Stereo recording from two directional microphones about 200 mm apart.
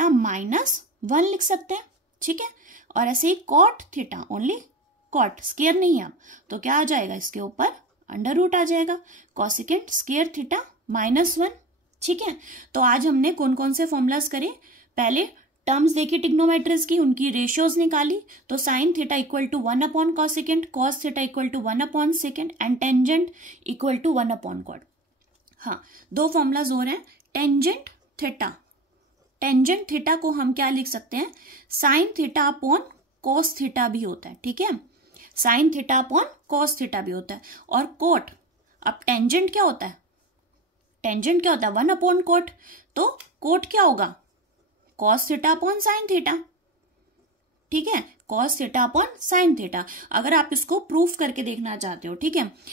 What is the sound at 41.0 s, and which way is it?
A woman's voice, 40° right (ahead or behind).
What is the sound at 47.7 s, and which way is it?
A woman's voice, 45° right (ahead or behind).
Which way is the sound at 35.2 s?
45° right (ahead or behind).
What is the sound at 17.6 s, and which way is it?
A woman's voice, 40° right (ahead or behind).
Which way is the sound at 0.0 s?
40° right (ahead or behind).